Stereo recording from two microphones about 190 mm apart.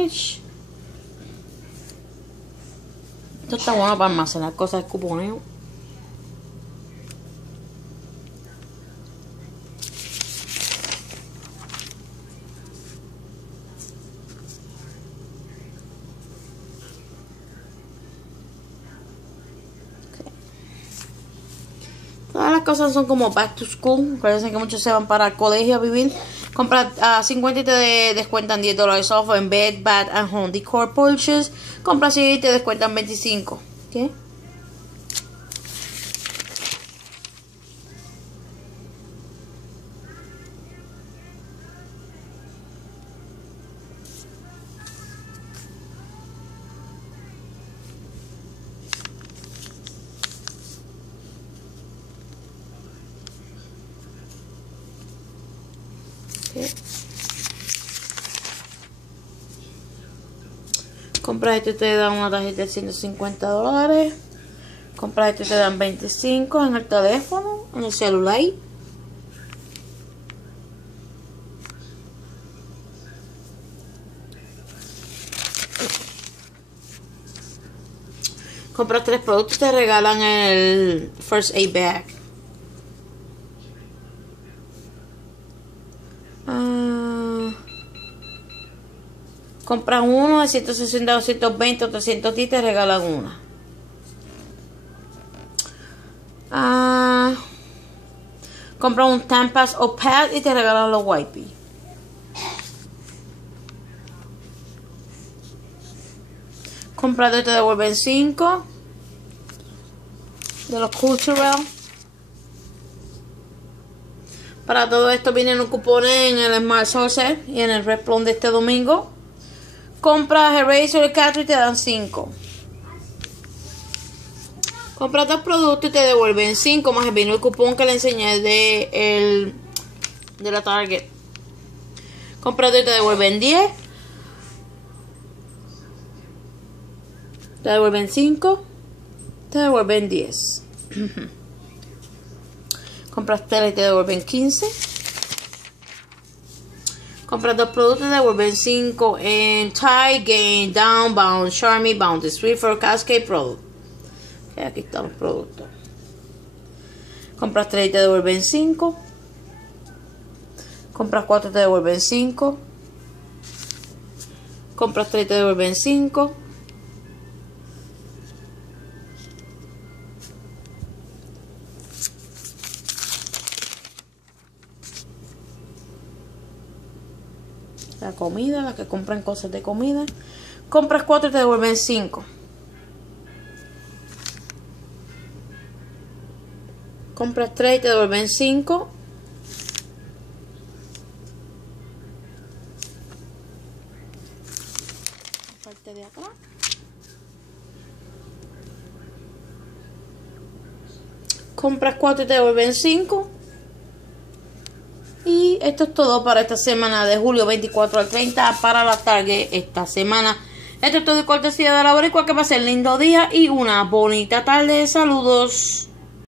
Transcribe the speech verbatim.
Esto está bueno para almacenar cosas de cuponeo. Todas las cosas son como back to school. Parece que muchos se van para el colegio a vivir. Compra a cincuenta y te de, descuentan diez dólares off en Bed, Bath and Home Decor Purchase. Compra cien y te descuentan veinticinco. ¿Qué? Compra este te dan una tarjeta de ciento cincuenta dólares. Compra este te dan veinticinco en el teléfono, en el celular. Compra tres productos, te regalan el First Aid Bag. Compran uno de ciento sesenta, doscientos veinte o trescientos y te regalan una. Ah, compran un Tampax o pad y te regalan los wipes. Compras y te devuelven cinco de los Cultural. Para todo esto vienen un cupón en el Smart Source y en el Red Plum de este domingo. Compras Eraser y Catro y te dan cinco. Compras dos productos y te devuelven cinco. Más vino el cupón que le enseñé de, el, de la Target. Compras dos y te devuelven diez. Te devuelven cinco. Te devuelven diez. Compras tres y te devuelven quince. Compras dos productos y te devuelven cinco en Tide, Gain, Downbound, Charmy, Bounty, Swiffer, Cascade Product. Okay, aquí están los productos. Compras tres y te devuelven cinco. Compras cuatro y te devuelven cinco. Compras tres y te devuelven cinco. La comida, las que compran cosas de comida. Compras cuatro y te devuelven cinco. Compras tres y te devuelven cinco. Parte de acá. Compras cuatro y te devuelven cinco. Y esto es todo para esta semana de julio veinticuatro al treinta para la Target esta semana. Esto es todo de cortesía de La Boricua. Que pasen lindo día y una bonita tarde. Saludos.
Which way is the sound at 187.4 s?
Centre (ahead or behind).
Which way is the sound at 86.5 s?
5° left (ahead or behind).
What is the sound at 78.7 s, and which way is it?
A woman's voice, centre (ahead or behind).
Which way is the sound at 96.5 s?
5° right (ahead or behind).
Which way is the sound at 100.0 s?
5° right (ahead or behind).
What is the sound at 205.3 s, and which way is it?
Speech, centre (ahead or behind).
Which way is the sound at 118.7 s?
15° right (ahead or behind).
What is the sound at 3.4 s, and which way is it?
Speech, centre (ahead or behind).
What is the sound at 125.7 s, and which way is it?
A woman's voice, 5° left (ahead or behind).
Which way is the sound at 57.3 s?
Centre (ahead or behind).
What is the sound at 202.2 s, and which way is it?
Speech, 15° right (ahead or behind).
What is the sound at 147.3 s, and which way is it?
Speech, 10° right (ahead or behind).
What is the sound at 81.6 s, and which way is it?
A woman's voice, centre (ahead or behind).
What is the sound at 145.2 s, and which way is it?
Crumpling, 35° right (ahead or behind).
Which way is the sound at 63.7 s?
Centre (ahead or behind).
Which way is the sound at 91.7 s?
5° right (ahead or behind).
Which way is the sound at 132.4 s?
Centre (ahead or behind).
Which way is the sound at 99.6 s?
10° left (ahead or behind).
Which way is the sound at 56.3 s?
5° right (ahead or behind).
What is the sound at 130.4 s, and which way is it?
A woman's voice, centre (ahead or behind).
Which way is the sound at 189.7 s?
35° right (ahead or behind).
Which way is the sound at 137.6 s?
5° right (ahead or behind).